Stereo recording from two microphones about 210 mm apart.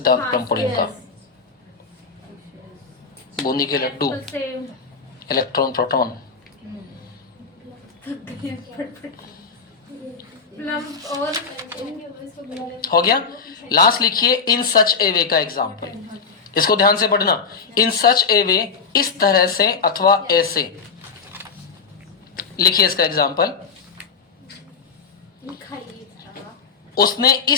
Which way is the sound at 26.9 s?
45° left (ahead or behind).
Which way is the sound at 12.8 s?
45° left (ahead or behind).